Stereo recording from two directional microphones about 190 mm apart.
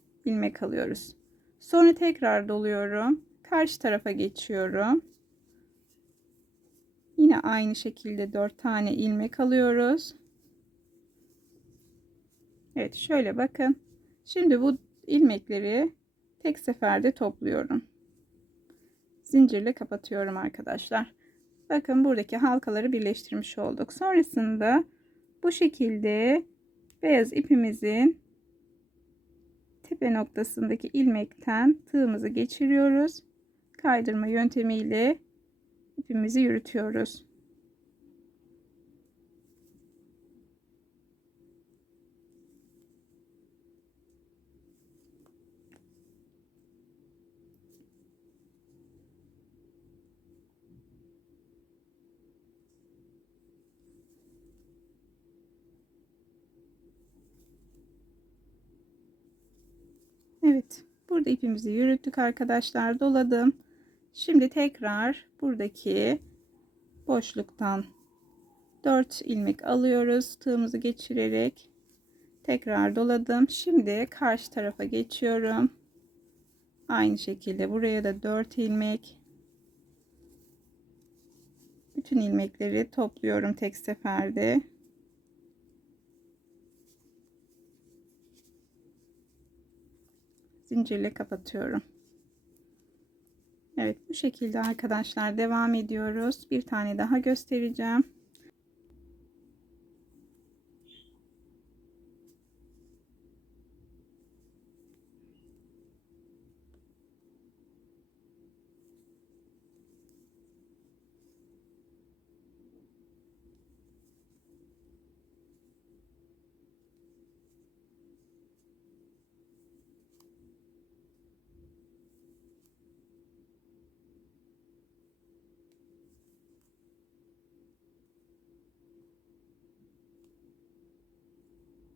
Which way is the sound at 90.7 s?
15° right (ahead or behind).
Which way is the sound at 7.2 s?
20° right (ahead or behind).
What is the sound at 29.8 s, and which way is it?
Speech, 15° right (ahead or behind).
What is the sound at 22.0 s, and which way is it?
Speech, 15° right (ahead or behind).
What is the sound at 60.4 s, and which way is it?
A woman's voice, 15° right (ahead or behind).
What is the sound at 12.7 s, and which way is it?
Speech, 10° right (ahead or behind).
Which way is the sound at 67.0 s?
20° right (ahead or behind).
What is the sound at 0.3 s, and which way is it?
Speech, 15° right (ahead or behind).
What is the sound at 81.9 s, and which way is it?
Speech, 20° right (ahead or behind).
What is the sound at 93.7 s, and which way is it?
Speech, 15° right (ahead or behind).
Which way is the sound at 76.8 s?
20° right (ahead or behind).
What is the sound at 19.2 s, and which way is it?
Speech, 20° right (ahead or behind).